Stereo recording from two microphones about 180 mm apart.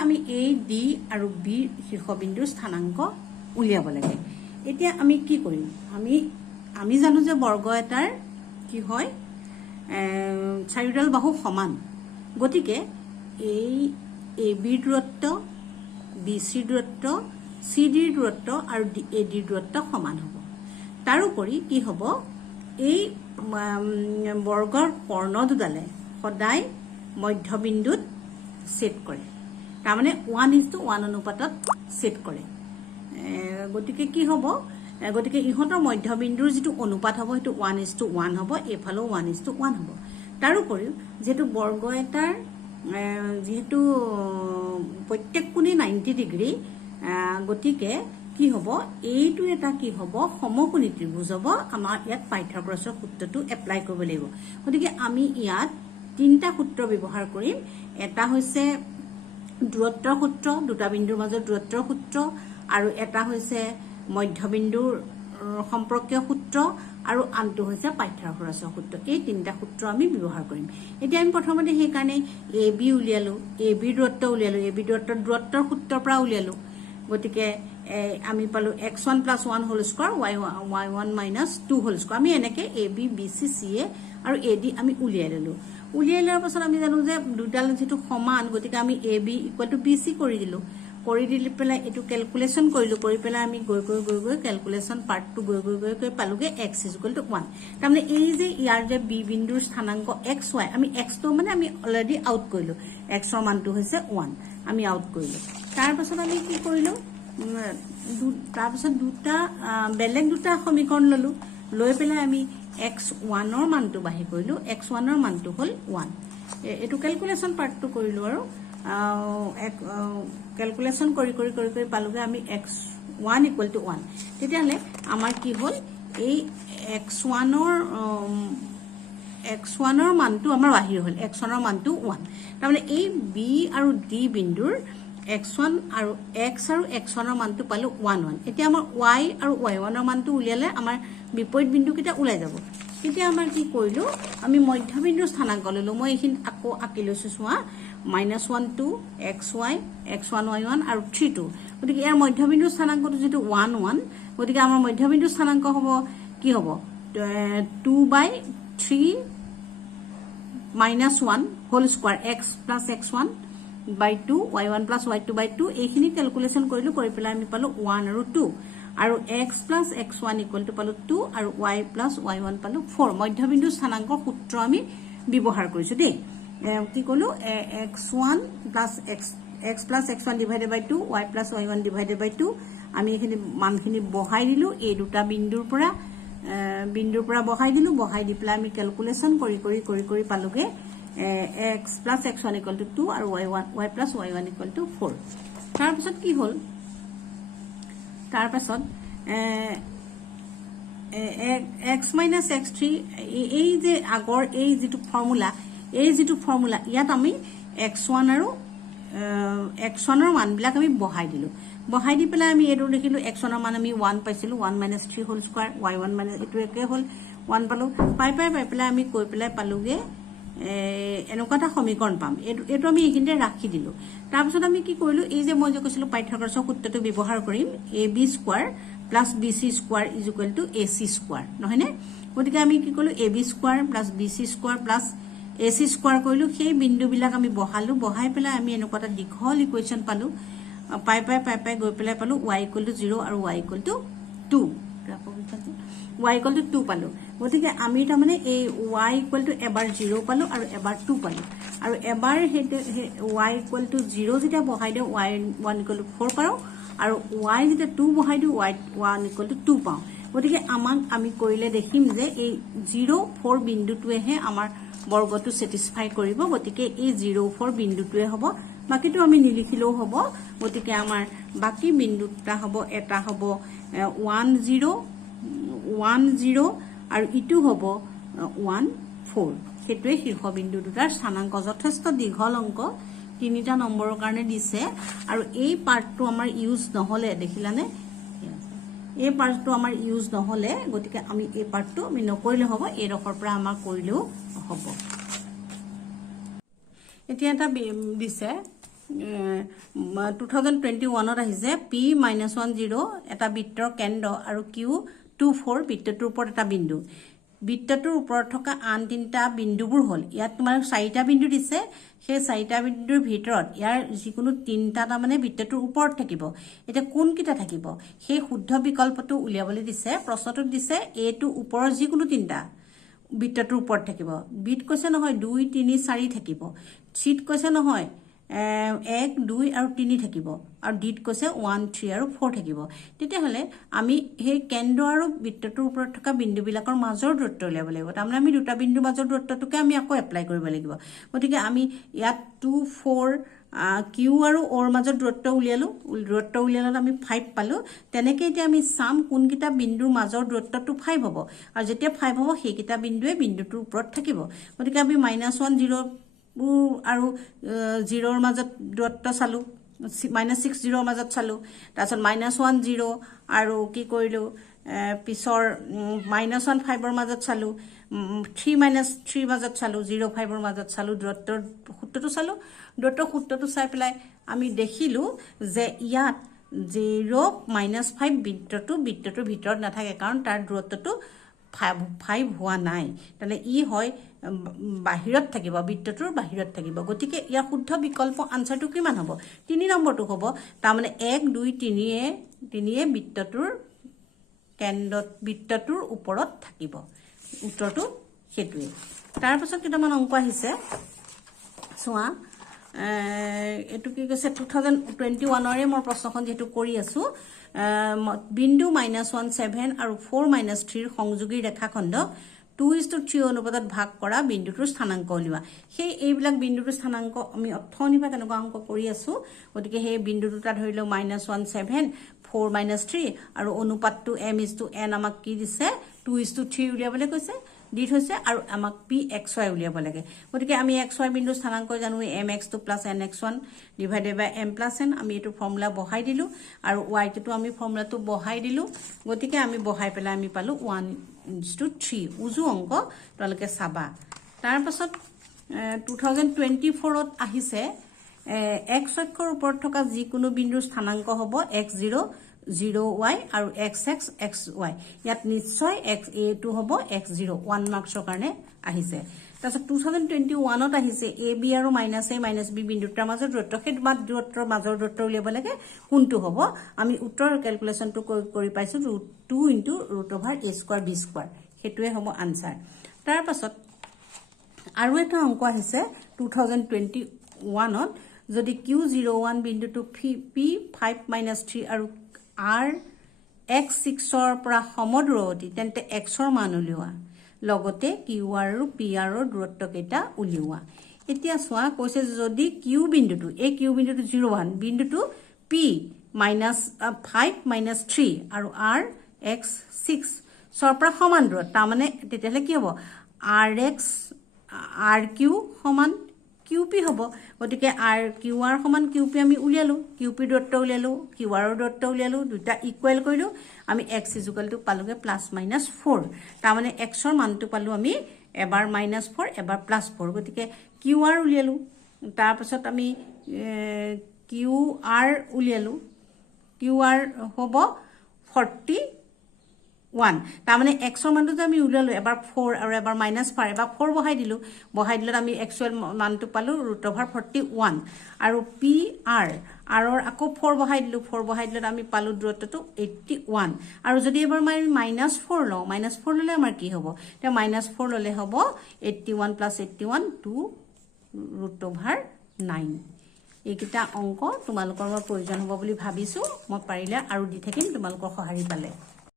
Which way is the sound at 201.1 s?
10° right (ahead or behind).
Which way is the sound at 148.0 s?
10° left (ahead or behind).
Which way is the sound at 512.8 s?
10° right (ahead or behind).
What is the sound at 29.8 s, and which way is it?
A woman's voice, 10° right (ahead or behind).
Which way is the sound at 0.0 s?
5° right (ahead or behind).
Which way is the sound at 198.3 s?
10° right (ahead or behind).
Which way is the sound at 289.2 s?
10° right (ahead or behind).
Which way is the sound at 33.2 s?
5° right (ahead or behind).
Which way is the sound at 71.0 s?
5° right (ahead or behind).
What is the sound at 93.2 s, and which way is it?
A woman's voice, 10° right (ahead or behind).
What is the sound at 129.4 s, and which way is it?
A woman's voice, 5° right (ahead or behind).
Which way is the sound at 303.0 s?
Centre (ahead or behind).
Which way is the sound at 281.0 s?
10° left (ahead or behind).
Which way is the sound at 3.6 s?
15° left (ahead or behind).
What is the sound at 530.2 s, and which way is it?
A woman's voice, 5° right (ahead or behind).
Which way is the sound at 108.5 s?
5° right (ahead or behind).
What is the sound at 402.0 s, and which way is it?
A woman's voice, 10° left (ahead or behind).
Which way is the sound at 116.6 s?
5° right (ahead or behind).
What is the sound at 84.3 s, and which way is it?
A woman's voice, 5° right (ahead or behind).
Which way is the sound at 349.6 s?
5° right (ahead or behind).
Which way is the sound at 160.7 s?
5° right (ahead or behind).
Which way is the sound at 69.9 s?
10° right (ahead or behind).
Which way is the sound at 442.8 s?
Centre (ahead or behind).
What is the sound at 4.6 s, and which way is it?
Speech, 10° right (ahead or behind).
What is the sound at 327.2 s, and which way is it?
Speech, 5° right (ahead or behind).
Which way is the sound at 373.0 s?
Centre (ahead or behind).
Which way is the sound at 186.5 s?
10° right (ahead or behind).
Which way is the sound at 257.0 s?
10° right (ahead or behind).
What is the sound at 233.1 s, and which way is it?
A woman's voice, 5° right (ahead or behind).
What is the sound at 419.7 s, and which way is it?
Speech, 5° right (ahead or behind).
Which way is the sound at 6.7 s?
5° right (ahead or behind).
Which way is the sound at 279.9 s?
10° right (ahead or behind).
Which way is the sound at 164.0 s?
10° right (ahead or behind).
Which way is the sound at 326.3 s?
5° right (ahead or behind).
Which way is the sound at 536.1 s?
Centre (ahead or behind).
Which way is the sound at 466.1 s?
10° right (ahead or behind).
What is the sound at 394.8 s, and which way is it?
A woman's voice, 5° right (ahead or behind).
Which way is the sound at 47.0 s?
10° right (ahead or behind).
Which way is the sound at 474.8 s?
Centre (ahead or behind).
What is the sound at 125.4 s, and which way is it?
A woman's voice, centre (ahead or behind).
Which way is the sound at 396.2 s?
5° right (ahead or behind).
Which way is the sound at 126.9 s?
5° right (ahead or behind).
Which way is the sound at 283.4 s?
Centre (ahead or behind).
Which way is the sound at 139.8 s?
Centre (ahead or behind).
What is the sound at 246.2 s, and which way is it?
A woman's voice, 10° right (ahead or behind).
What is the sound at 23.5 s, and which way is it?
A woman's voice, 10° right (ahead or behind).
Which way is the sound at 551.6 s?
5° right (ahead or behind).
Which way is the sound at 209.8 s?
5° right (ahead or behind).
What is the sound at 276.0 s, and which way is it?
A woman's voice, 5° right (ahead or behind).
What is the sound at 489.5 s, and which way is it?
A woman's voice, 5° right (ahead or behind).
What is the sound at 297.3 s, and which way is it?
Speech, 5° right (ahead or behind).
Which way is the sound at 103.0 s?
10° right (ahead or behind).